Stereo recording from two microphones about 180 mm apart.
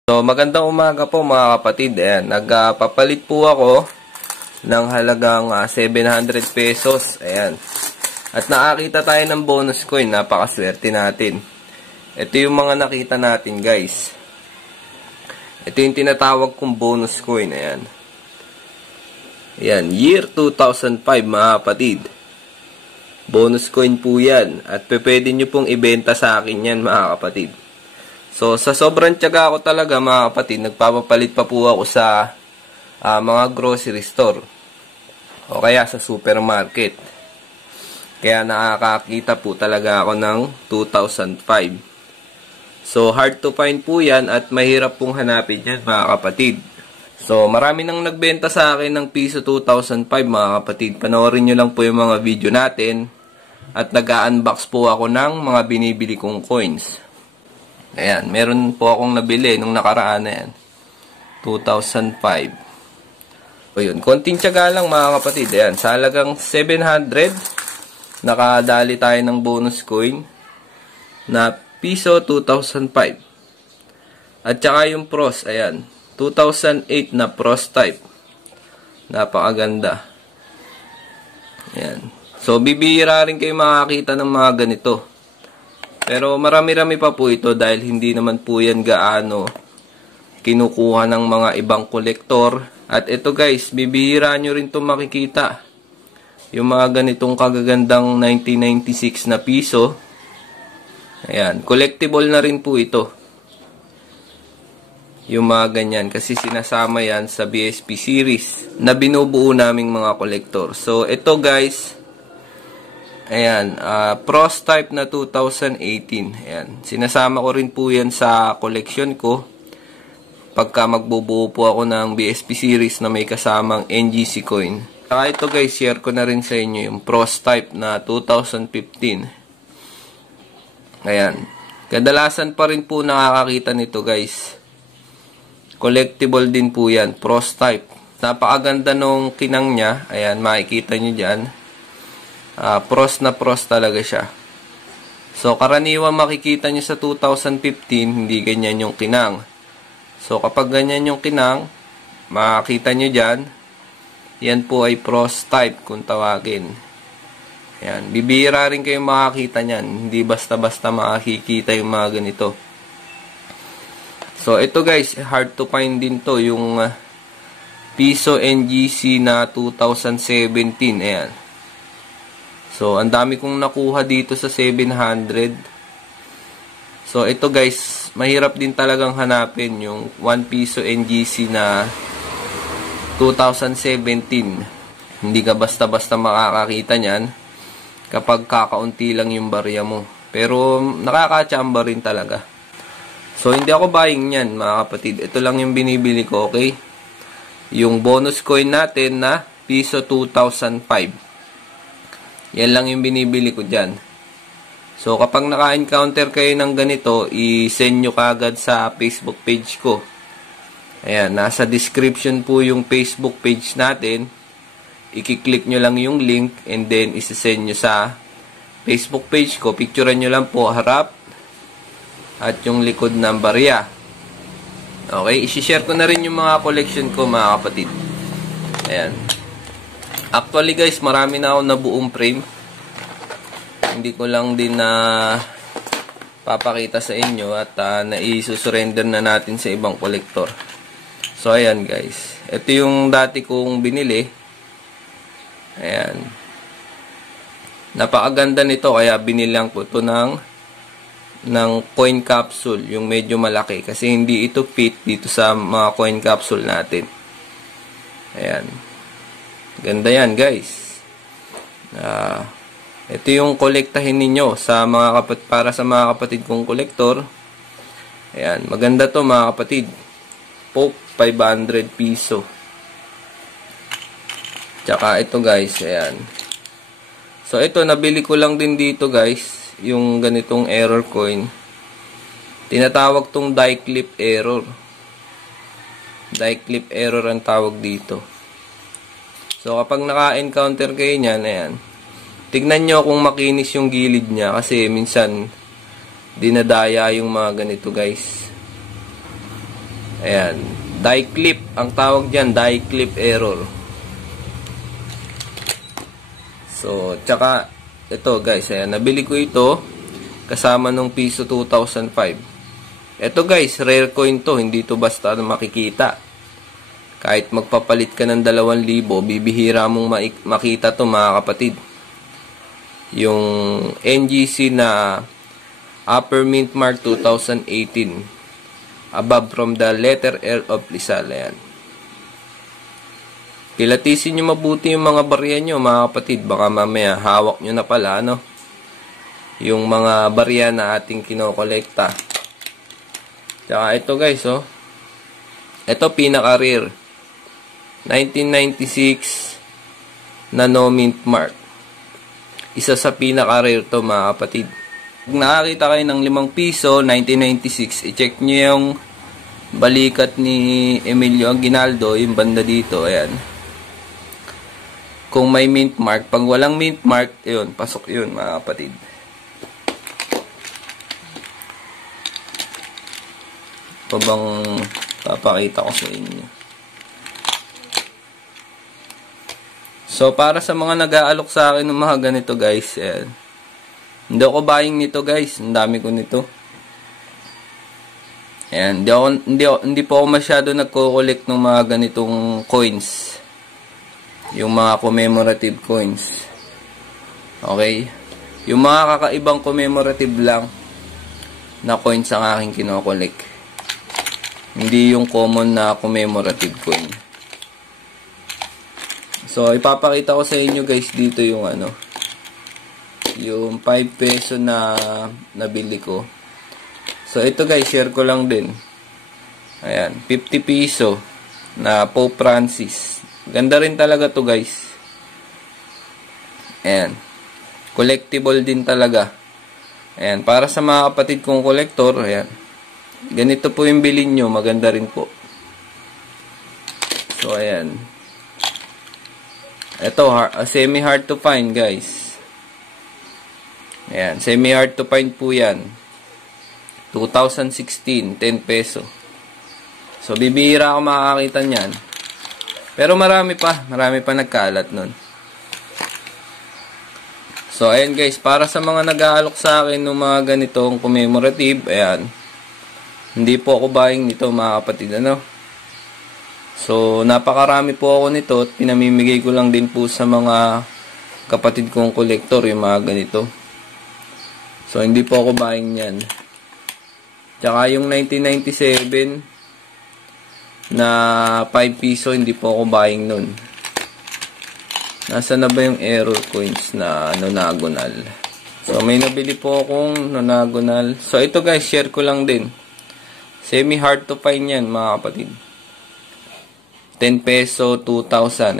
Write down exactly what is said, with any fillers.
So, magandang umaga po mga kapatid. Ayan, nagpapalit po ako ng halagang uh, seven hundred pesos. Ayan. At nakakita tayo ng bonus coin. Napakaswerte natin. Ito yung mga nakita natin, guys. Ito yung tinatawag kong bonus coin. Ayan. Ayan. Year two thousand five, mga kapatid. Bonus coin po yan. At pwede nyo pong ibenta sa akin yan, mga kapatid. So, sa sobrang tiyaga ko talaga, mga kapatid, nagpapapalit pa po ako sa uh, mga grocery store. O kaya sa supermarket. Kaya nakakakita po talaga ako ng two thousand five. So, hard to find po yan at mahirap pong hanapin yan, mga kapatid. So, marami nang nagbenta sa akin ng piso two thousand five, mga kapatid. Panoorin nyo lang po yung mga video natin. At nag-unbox po ako ng mga binibili kong coins. Ayan, meron po akong nabili nung nakaraan na yan. two thousand five. O yun, konting tiyaga lang mga kapatid. Ayan, sa halagang seven hundred, nakadali tayo ng bonus coin na piso two thousand five. At saka yung pros, ayan, two thousand eight na pros type. Napakaganda. Ayan. So, bibihira rin kayo makakita ng mga ganito. Pero marami-rami pa po ito dahil hindi naman po yan gaano kinukuha ng mga ibang kolektor. At ito guys, bibihira nyo rin ito makikita. Yung mga ganitong kagagandang nineteen ninety-six na piso. Ayan, collectible na rin po ito. Yung mga ganyan kasi sinasama yan sa B S P series na binubuo naming mga kolektor. So ito guys, ayan, uh, pros type na two thousand eighteen. Ayan, sinasama ko rin po yan sa collection ko. Pagka magbubuo po ako ng B S P series na may kasamang N G C coin. Saka ito guys, share ko na rin sa inyo yung pros type na two thousand fifteen. Ayan, kadalasan pa rin po nakakakita nito guys. Collectible din po yan, pros type. Napakaganda nung kinang niya. Ayan, makikita nyo dyan. Uh, pros na pros talaga siya. So, karaniwan makikita nyo sa two thousand fifteen, hindi ganyan yung kinang. So, kapag ganyan yung kinang, makikita nyo dyan, yan po ay pros type kung tawagin. Ayan, bibihira rin kayo makakita nyan. Hindi basta-basta makikita yung mga ganito. So, ito guys, hard to find din to, yung uh, piso N G C na two thousand seventeen. Ayan. So, ang dami kong nakuha dito sa seven hundred. So, ito guys, mahirap din talagang hanapin yung one piso N G C na two thousand seventeen. Hindi ka basta-basta makakakita nyan kapag kakaunti lang yung barya mo. Pero, nakakachamba rin talaga. So, hindi ako buying yan, mga kapatid. Ito lang yung binibili ko, okay? Yung bonus coin natin na piso two thousand five. Yan lang yung binibili ko dyan. So, kapag naka-encounter kayo ng ganito, i-send nyo kagad sa Facebook page ko. Ayan, nasa description po yung Facebook page natin. I-click nyo lang yung link and then isi-send nyo sa Facebook page ko. Picturean nyo lang po harap at yung likod ng barya. Okay, isi-share ko na rin yung mga collection ko, mga kapatid. Ayan. Actually guys, marami na ako na buong frame. Hindi ko lang din na papakita sa inyo at uh, na-i-surrender na natin sa ibang kolektor. So ayan guys. Ito yung dati kong binili. Ayan. Napakaganda nito kaya binilang ko ito ng ng coin capsule, yung medyo malaki, kasi hindi ito fit dito sa mga coin capsule natin. Ayan. Ganda yan, guys. Uh, ito yung kolektahin ninyo sa mga kapat para sa mga kapatid kong kolektor. Ayan. Maganda to mga kapatid. Pope, five hundred piso. Tsaka ito guys, ayan. So ito, nabili ko lang din dito guys, yung ganitong error coin. Tinatawag tong die clip error. Die clip error ang tawag dito. So kapag naka-encounter kayo niyan, ayan. Tignan nyo kung makinis yung gilid niya, kasi minsan dinadaya yung mga ganito guys. Ayan. Die clip. Ang tawag dyan, die clip error. So, tsaka, ito guys, ayan. Nabili ko ito kasama nung piso two thousand five. Ito guys, rare coin to. Hindi to basta makikita. Kahit magpapalit ka ng dalawang libo, bibihira mong makita to mga kapatid. Yung N G C na Upper Mint Mark two thousand eighteen. Above from the letter L of Rizal. Ayan. Pilatisin nyo mabuti yung mga barya nyo, mga kapatid. Baka mamaya hawak nyo na pala, ano? Yung mga barya na ating kinokolekta. Tsaka ito guys, oh. Ito pinaka-rare. nineteen ninety-six Nano Mint Mark. Isa sa pinaka-rare to, mga kapatid. Pag nakakita kayo ng limang piso, nineteen ninety-six, i-check nyo yung balikat ni Emilio Aguinaldo, yung banda dito, ayan. Kung may mint mark, pag walang mint mark, yun, pasok yun, mga kapatid. Pa bang papakita ko sa inyo. So, para sa mga nag-aalok sa akin ng mga ganito, guys, ayan. Hindi ako buying nito guys. Ang dami ko nito. Ayan. Hindi, ako, hindi, hindi po ako masyado nagko-collect ng mga ganitong coins. Yung mga commemorative coins. Okay. Yung mga kakaibang commemorative lang na coins ang aking kino-collect. Hindi yung common na commemorative coin. So, ipapakita ko sa inyo guys dito yung ano. Yung five peso na nabili ko. So, ito guys, share ko lang din. Ayan, fifty piso na Pope Francis. Ganda rin talaga to guys. Ayan. Collectible din talaga. Ayan, para sa mga kapatid kong kolektor, ayan. Ganito po yung bilhin nyo, maganda rin po. So, ayan. Ito, semi hard to find guys. Ayan, semi-hard to find po yan. two thousand sixteen, ten peso. So, bibihira ako makakita niyan. Pero marami pa. Marami pa nagkalat nun. So, ayan guys. Para sa mga nag-aalok sa akin ng mga ganitong commemorative, ayan. Hindi po ako buying nito mga kapatid. Ano? So, napakarami po ako nito at pinamimigay ko lang din po sa mga kapatid kong kolektor yung mga ganito. So, hindi po ako buying yan. Tsaka yung nineteen ninety-seven na five piso, hindi po ako buying nun. Nasaan na ba yung error coins na nonagonal? So, may nabili po akong nonagonal. So, ito guys, share ko lang din. Semi hard to find yan, mga kapatid. ten peso, two thousand.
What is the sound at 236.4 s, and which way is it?
Speech, centre (ahead or behind).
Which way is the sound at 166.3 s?
Centre (ahead or behind).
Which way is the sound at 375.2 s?
25° right (ahead or behind).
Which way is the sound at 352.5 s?
Centre (ahead or behind).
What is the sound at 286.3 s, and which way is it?
A man's voice, centre (ahead or behind).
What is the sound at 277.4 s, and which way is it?
Speech, centre (ahead or behind).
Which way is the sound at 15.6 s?
5° right (ahead or behind).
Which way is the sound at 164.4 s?
5° left (ahead or behind).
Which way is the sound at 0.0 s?
5° left (ahead or behind).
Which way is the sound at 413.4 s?
25° right (ahead or behind).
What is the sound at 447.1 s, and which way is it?
Speech, centre (ahead or behind).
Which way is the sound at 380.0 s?
Centre (ahead or behind).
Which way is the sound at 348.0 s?
Centre (ahead or behind).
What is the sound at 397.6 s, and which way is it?
Speech, centre (ahead or behind).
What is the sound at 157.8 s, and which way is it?
Speech, centre (ahead or behind).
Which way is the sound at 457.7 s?
Centre (ahead or behind).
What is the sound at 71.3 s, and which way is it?
Speech, centre (ahead or behind).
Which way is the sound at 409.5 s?
20° right (ahead or behind).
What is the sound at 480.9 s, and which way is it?
Speech, 5° left (ahead or behind).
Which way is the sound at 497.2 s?
Centre (ahead or behind).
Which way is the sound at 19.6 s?
Centre (ahead or behind).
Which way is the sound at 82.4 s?
Centre (ahead or behind).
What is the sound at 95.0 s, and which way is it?
Speech, centre (ahead or behind).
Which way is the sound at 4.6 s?
15° left (ahead or behind).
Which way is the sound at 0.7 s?
15° left (ahead or behind).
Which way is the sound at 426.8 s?
Centre (ahead or behind).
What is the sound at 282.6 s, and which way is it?
Speech, centre (ahead or behind).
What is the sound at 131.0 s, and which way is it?
Speech, centre (ahead or behind).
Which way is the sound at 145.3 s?
Centre (ahead or behind).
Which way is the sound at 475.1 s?
10° left (ahead or behind).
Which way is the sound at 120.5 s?
Centre (ahead or behind).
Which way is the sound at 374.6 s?
Centre (ahead or behind).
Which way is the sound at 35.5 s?
5° left (ahead or behind).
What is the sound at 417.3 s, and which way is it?
Speech, 20° right (ahead or behind).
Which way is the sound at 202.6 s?
Centre (ahead or behind).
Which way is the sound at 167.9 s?
Centre (ahead or behind).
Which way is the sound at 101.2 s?
Centre (ahead or behind).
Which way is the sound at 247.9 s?
Centre (ahead or behind).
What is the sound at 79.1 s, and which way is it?
Speech, centre (ahead or behind).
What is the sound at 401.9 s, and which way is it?
Speech, centre (ahead or behind).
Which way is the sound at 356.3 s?
Centre (ahead or behind).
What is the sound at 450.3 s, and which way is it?
Speech, 5° right (ahead or behind).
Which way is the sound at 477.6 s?
10° left (ahead or behind).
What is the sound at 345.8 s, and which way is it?
Speech, centre (ahead or behind).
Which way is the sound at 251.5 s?
Centre (ahead or behind).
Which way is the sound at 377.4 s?
Centre (ahead or behind).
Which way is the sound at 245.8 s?
Centre (ahead or behind).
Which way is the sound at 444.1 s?
5° right (ahead or behind).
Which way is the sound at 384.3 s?
Centre (ahead or behind).